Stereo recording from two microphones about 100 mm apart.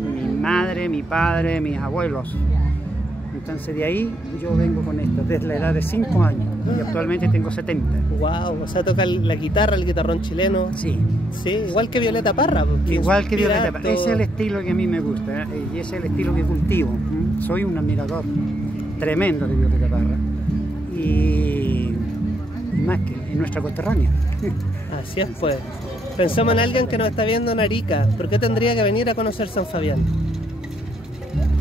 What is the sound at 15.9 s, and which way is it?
Speech, 10° left (ahead or behind).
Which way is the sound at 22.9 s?
15° left (ahead or behind).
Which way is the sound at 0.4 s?
10° left (ahead or behind).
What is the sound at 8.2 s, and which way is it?
Speech, 55° left (ahead or behind).